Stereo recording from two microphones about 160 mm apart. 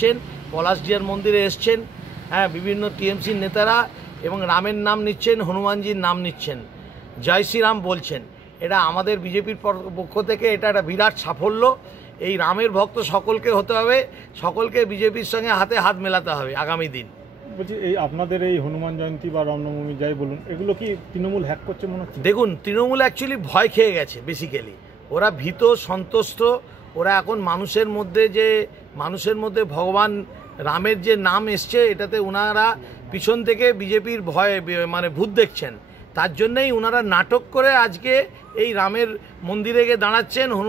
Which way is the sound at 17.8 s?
30° right (ahead or behind).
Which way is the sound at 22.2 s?
15° left (ahead or behind).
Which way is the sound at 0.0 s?
10° left (ahead or behind).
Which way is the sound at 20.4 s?
30° right (ahead or behind).